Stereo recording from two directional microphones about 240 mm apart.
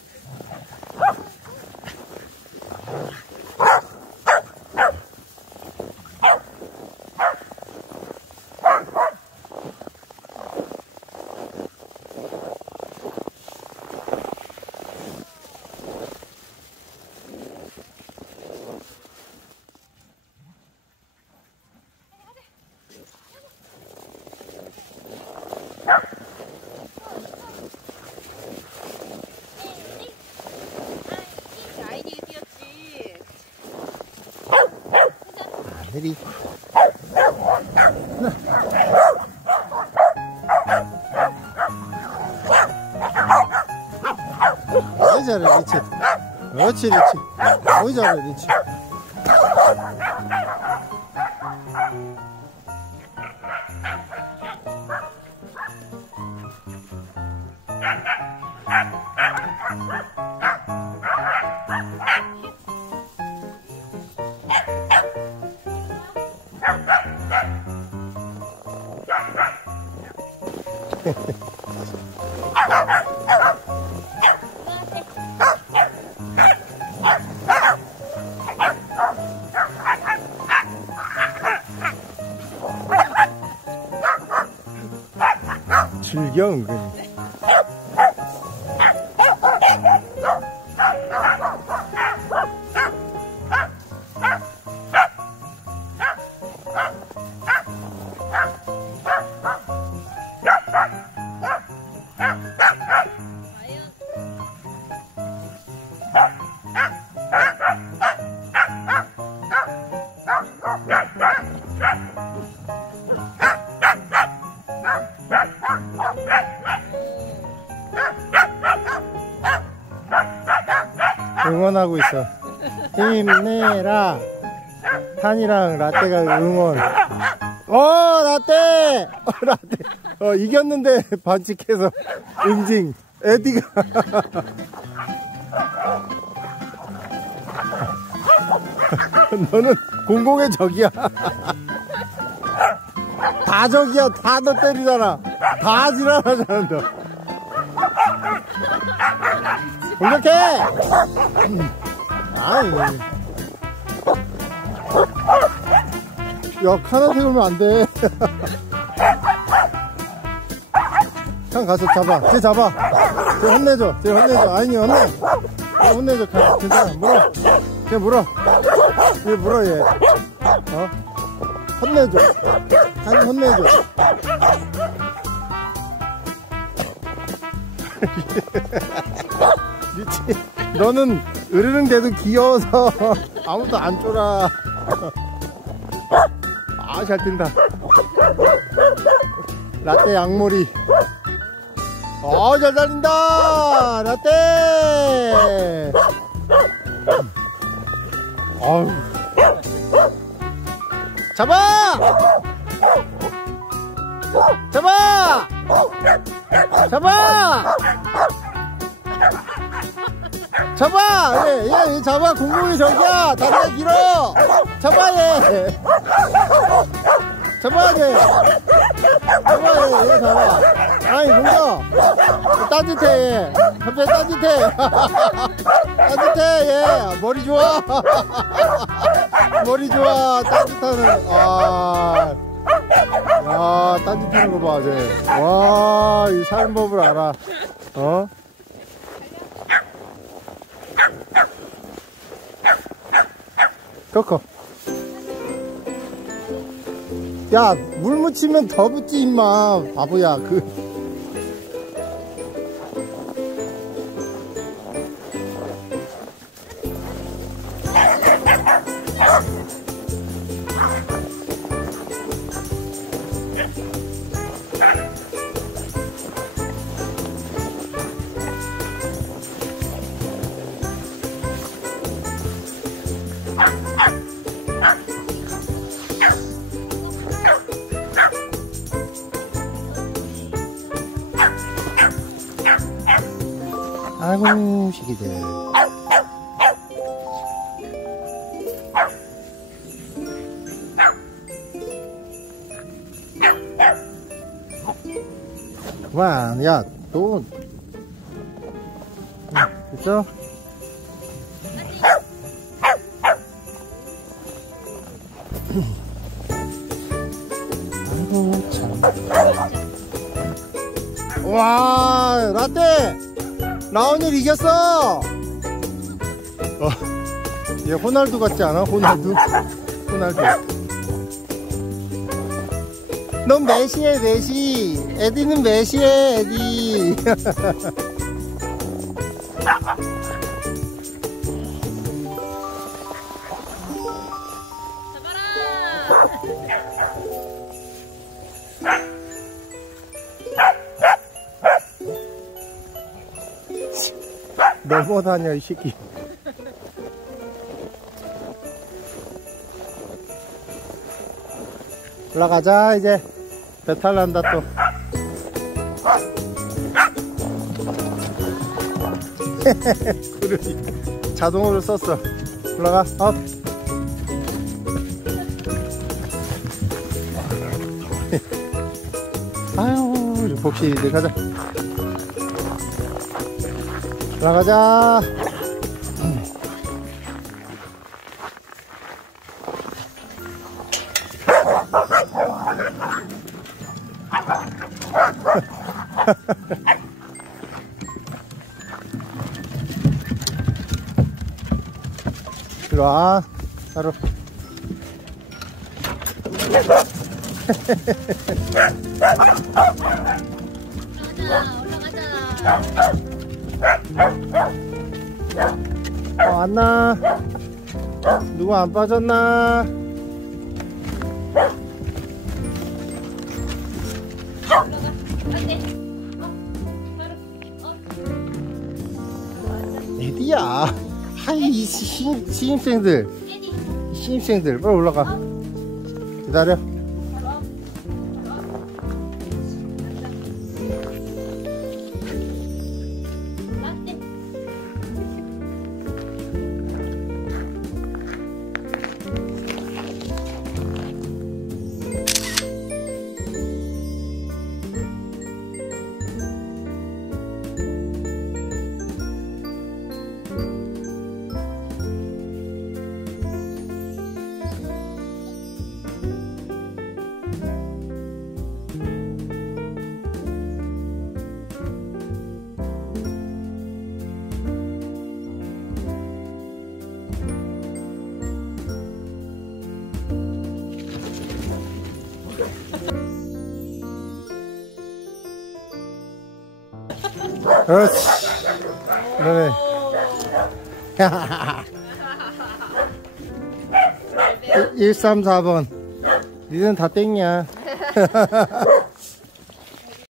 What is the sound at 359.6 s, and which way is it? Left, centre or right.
Speech, centre.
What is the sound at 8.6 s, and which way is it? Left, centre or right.
Dog, centre.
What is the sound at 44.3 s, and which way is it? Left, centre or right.
Bow-wow, centre.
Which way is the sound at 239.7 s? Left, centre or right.
Right.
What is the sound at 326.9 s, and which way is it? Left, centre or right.
Music, centre.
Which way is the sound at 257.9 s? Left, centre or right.
Left.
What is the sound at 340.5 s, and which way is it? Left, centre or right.
Bow-wow, centre.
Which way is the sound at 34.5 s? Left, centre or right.
Right.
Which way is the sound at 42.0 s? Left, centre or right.
Centre.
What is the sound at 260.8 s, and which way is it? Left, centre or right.
Music, left.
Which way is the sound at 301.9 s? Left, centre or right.
Centre.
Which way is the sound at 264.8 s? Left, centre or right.
Left.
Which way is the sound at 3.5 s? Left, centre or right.
Centre.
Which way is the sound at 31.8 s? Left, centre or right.
Centre.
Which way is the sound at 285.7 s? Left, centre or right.
Right.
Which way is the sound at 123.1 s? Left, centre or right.
Centre.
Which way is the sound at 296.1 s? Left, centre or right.
Centre.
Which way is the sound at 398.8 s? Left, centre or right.
Centre.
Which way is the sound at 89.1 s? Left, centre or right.
Left.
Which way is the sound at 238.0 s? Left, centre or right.
Centre.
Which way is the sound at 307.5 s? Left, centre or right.
Centre.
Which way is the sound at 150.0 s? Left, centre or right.
Centre.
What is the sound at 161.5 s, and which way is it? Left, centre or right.
Speech, centre.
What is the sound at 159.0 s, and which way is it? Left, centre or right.
Bow-wow, centre.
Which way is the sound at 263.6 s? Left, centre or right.
Left.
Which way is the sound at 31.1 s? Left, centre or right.
Centre.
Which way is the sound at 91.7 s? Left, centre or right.
Centre.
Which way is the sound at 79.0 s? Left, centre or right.
Centre.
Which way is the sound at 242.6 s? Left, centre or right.
Right.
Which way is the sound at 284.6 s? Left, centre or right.
Centre.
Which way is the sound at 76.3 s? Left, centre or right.
Right.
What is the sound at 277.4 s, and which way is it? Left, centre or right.
Music, left.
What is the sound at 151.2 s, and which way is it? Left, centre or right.
Music, right.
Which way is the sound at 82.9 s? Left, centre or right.
Centre.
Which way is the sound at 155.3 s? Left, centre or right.
Centre.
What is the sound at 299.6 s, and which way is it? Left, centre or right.
Bow-wow, centre.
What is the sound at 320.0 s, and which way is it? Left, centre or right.
Music, centre.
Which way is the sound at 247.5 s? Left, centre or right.
Centre.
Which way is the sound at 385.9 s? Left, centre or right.
Centre.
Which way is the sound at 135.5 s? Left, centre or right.
Centre.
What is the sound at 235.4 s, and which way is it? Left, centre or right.
Speech, centre.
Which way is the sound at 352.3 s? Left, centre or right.
Centre.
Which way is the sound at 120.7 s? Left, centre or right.
Centre.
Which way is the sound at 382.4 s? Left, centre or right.
Centre.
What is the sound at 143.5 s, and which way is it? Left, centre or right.
Speech, centre.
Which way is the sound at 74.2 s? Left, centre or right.
Left.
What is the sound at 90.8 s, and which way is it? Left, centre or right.
Bow-wow, centre.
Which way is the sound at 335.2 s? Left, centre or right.
Left.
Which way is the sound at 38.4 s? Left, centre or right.
Right.